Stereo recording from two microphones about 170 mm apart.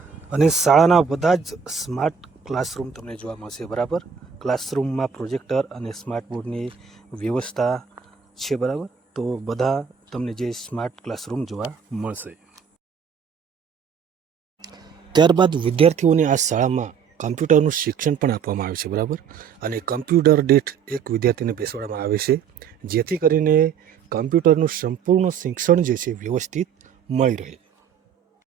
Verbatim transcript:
અને શાળાના બધા જ સ્માર્ટ ક્લાસરૂમ તમને જોવા મળશે, બરાબર. ક્લાસરૂમમાં પ્રોજેક્ટર અને સ્માર્ટ બોર્ડની વ્યવસ્થા છે, બરાબર. તો બધા તમને જે સ્માર્ટ ક્લાસરૂમ જોવા મળશે. ત્યારબાદ વિદ્યાર્થીઓને આ શાળામાં કમ્પ્યુટરનું શિક્ષણ પણ આપવામાં આવે છે, બરાબર. અને કમ્પ્યુટર દીઠ એક વિદ્યાર્થીને બેસાડવામાં આવે છે, જેથી કરીને કમ્પ્યુટરનું સંપૂર્ણ શિક્ષણ જે છે વ્યવસ્થિત મળી રહે.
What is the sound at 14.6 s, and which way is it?
Speech, 25° right (ahead or behind).